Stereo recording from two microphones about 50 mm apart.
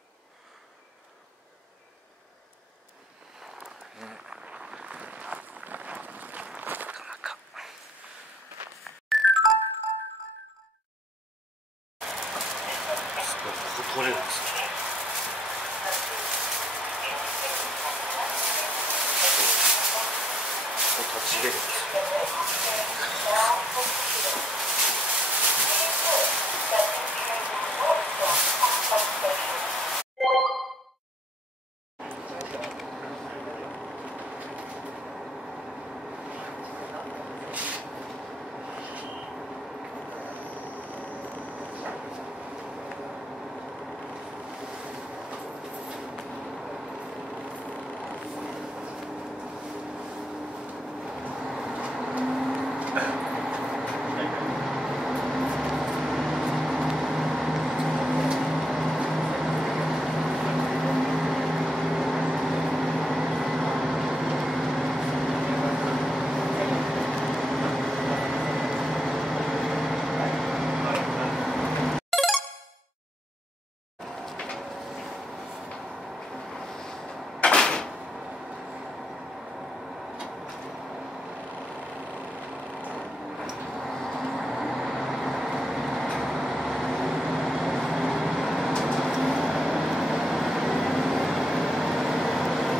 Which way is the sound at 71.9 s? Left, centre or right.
Centre.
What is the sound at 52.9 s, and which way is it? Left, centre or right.
Dog, right.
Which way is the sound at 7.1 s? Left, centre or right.
Centre.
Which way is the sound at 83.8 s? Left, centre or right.
Centre.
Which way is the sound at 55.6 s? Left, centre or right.
Centre.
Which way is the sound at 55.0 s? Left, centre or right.
Centre.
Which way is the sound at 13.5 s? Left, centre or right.
Centre.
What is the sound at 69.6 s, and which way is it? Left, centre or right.
Vehicle, centre.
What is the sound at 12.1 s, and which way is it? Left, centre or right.
Vehicle, centre.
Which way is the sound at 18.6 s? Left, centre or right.
Right.